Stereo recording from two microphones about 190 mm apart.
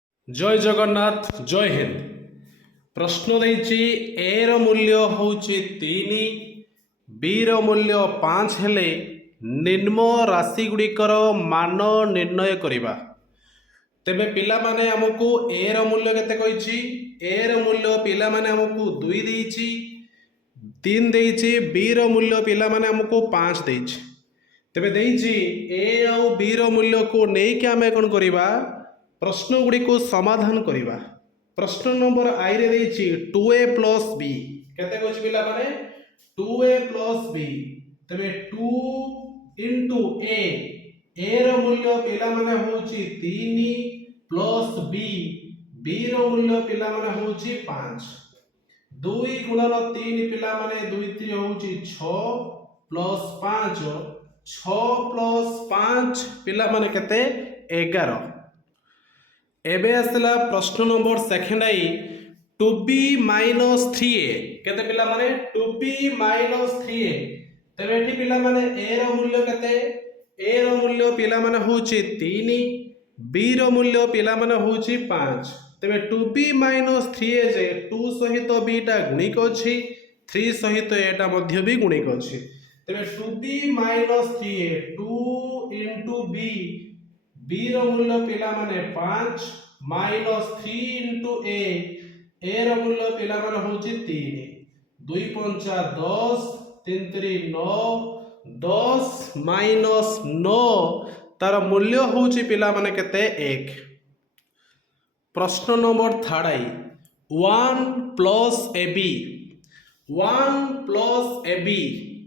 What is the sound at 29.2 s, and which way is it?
A man's voice, 60° left (ahead or behind).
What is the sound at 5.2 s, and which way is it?
Speech, 25° left (ahead or behind).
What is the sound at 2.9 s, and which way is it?
Speech, 75° left (ahead or behind).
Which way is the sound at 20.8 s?
70° left (ahead or behind).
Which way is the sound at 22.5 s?
45° left (ahead or behind).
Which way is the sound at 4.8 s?
40° left (ahead or behind).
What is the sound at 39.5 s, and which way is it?
A man's voice, 25° left (ahead or behind).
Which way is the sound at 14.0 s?
25° left (ahead or behind).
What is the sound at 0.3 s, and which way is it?
A man's voice, 5° left (ahead or behind).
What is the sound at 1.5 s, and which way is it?
Speech, 30° left (ahead or behind).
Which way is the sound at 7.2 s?
5° left (ahead or behind).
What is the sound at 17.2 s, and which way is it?
Speech, 70° left (ahead or behind).